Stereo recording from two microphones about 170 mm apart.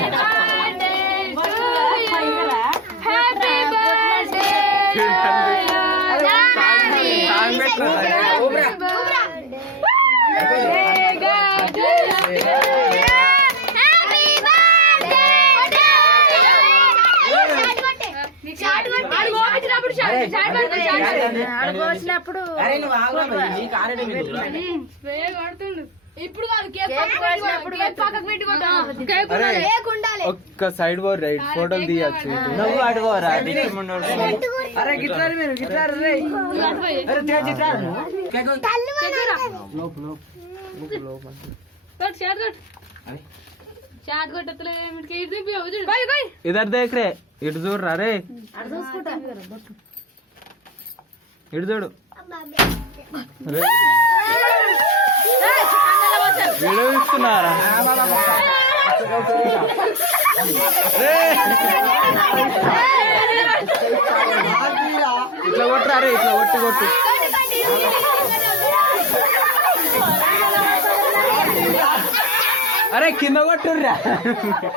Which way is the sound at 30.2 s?
10° left (ahead or behind).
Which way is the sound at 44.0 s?
25° left (ahead or behind).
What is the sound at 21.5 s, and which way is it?
Speech, 15° left (ahead or behind).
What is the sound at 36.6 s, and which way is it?
A woman's voice, 50° right (ahead or behind).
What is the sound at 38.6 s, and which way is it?
A child's voice, 10° right (ahead or behind).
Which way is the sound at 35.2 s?
70° left (ahead or behind).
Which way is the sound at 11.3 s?
30° left (ahead or behind).